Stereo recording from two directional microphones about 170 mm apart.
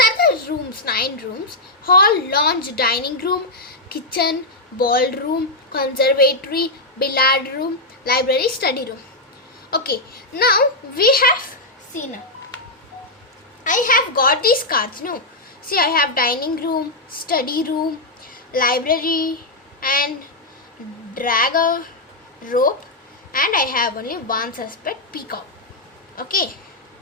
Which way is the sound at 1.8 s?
60° left (ahead or behind).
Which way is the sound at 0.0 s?
60° left (ahead or behind).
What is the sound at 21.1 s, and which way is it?
A woman's voice, 55° left (ahead or behind).